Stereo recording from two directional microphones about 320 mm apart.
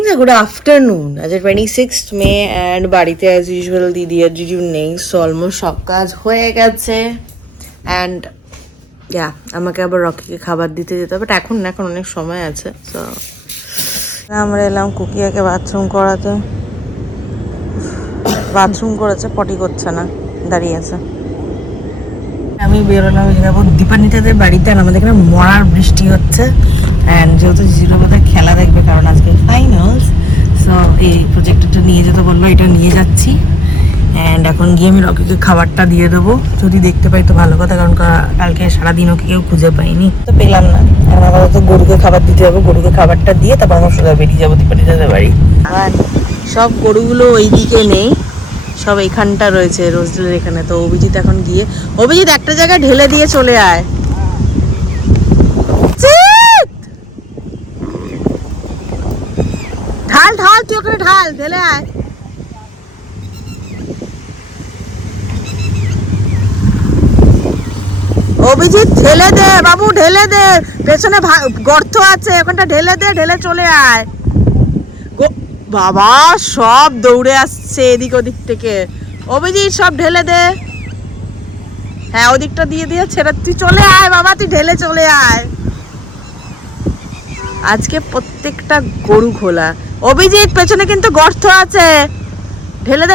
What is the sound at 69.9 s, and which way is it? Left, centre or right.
Speech, centre.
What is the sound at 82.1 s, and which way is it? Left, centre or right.
Speech, centre.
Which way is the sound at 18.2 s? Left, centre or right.
Left.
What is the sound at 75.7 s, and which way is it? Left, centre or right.
Speech, centre.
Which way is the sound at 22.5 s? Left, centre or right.
Centre.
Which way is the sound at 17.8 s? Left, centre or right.
Centre.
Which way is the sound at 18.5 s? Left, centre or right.
Centre.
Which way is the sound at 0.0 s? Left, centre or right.
Centre.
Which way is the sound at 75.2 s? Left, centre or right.
Centre.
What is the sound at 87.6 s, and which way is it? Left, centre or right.
Speech, centre.